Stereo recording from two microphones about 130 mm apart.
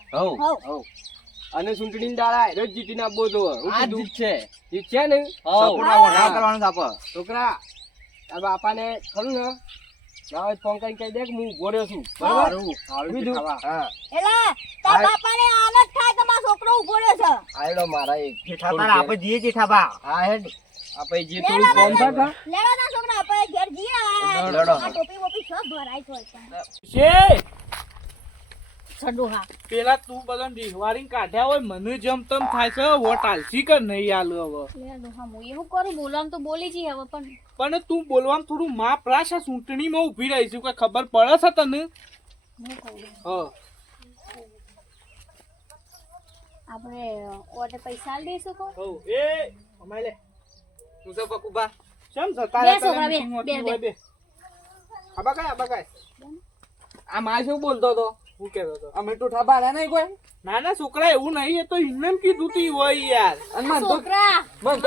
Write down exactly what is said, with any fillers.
હવ હવ અને સુંટણી દાડા રોજ જીતીને આપવો જો આ જીત છે જીત છે ને સપોર્ટ ના કરવાનું આપો છોકરા તાર બાપાને ખરું ને ના ફોન કરીને કહી દે કે હું ઉભો રહ્યો છું બરાબર સારું હા એલા તાર બાપાને આનંદ થાય કે મારો છોકરો ઉભો રહ્યો છે આયડો મારા એક જેઠાબા આપણે જીએ જેઠાબા હા હેડ આપણે જે થોડું ફોન થા લેડો ના છોકરા આપણે ઘર જીએ આ ટોપી મોપી સબ ભરાઈ છે છે પેલા તું બલન રીહવારીન કાઢ્યા હોય મને જમ તમ થાય છે વોટ આલસી કે નહીં આલ હવે લે દોહા હું એવું કરું બોલવામ તો બોલી જી હવે પણ પણ તું બોલવામ થોડું માપ રાખ આ સૂંટણીમાં ઊભી રહી છે કોઈ ખબર પડે છે તને હું કહું હા આપણે ઓટે પૈસા આલ દેસો કો હો એ અમાય લે તું સબ કુબા કેમ છે તારે બે બે બે આબા કાય આબા કાય આ માં શું બોલતો તો હું કહેતો તો અમે તો ઠાબાડા નહીં કોઈ ના ના છોકરા એવું નહીં એ તો ઇન્નેમ કીધું તી હોય યાર અને મન તો છોકરા મન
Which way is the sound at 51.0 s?
Centre (ahead or behind).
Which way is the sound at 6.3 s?
25° left (ahead or behind).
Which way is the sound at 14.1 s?
65° left (ahead or behind).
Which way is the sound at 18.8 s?
20° left (ahead or behind).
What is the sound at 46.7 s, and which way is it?
Speech, 10° right (ahead or behind).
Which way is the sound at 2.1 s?
15° left (ahead or behind).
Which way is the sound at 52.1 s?
10° right (ahead or behind).